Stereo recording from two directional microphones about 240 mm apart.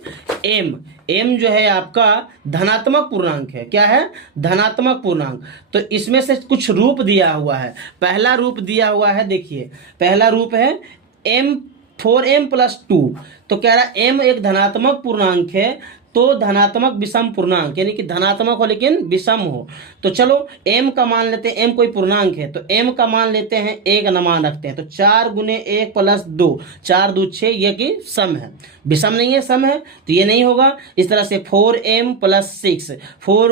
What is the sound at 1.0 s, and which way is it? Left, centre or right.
Speech, right.